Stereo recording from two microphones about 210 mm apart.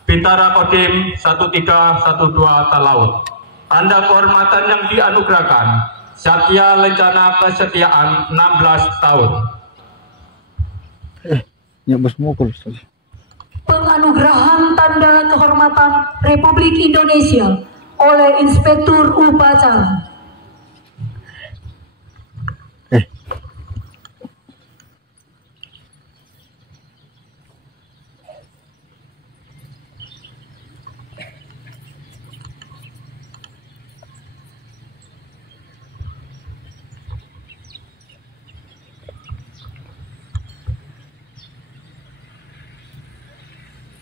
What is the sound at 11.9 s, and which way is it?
Speech, 25° left (ahead or behind).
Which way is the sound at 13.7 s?
45° right (ahead or behind).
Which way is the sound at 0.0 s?
50° right (ahead or behind).